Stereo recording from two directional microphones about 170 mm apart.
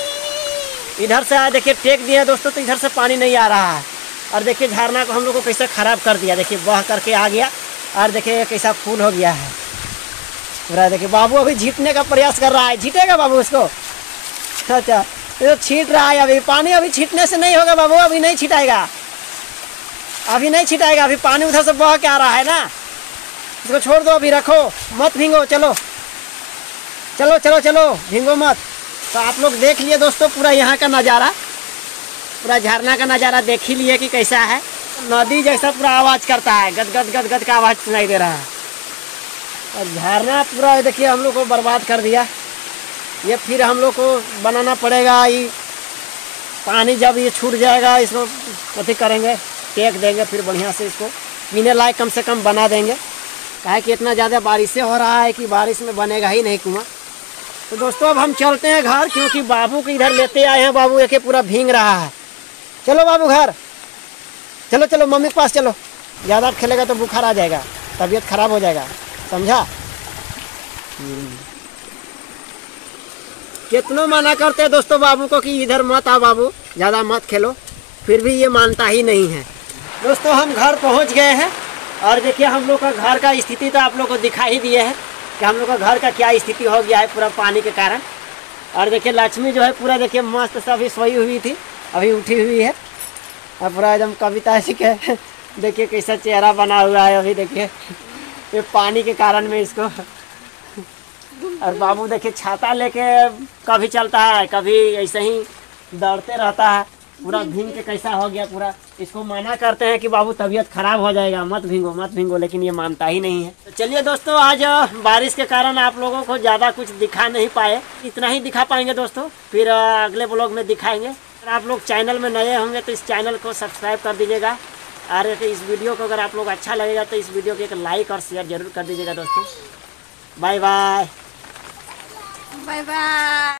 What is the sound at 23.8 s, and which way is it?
Speech, 10° right (ahead or behind).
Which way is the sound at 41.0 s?
10° right (ahead or behind).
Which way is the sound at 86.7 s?
10° right (ahead or behind).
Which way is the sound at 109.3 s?
5° left (ahead or behind).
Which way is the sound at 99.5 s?
10° left (ahead or behind).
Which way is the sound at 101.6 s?
Centre (ahead or behind).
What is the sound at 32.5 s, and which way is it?
Speech, centre (ahead or behind).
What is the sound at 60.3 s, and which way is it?
Speech, 25° right (ahead or behind).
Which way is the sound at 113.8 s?
5° right (ahead or behind).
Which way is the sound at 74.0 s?
5° right (ahead or behind).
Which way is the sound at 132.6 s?
15° right (ahead or behind).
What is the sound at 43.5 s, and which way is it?
Speech, 5° right (ahead or behind).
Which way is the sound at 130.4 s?
5° right (ahead or behind).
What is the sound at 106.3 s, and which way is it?
Speech, 5° left (ahead or behind).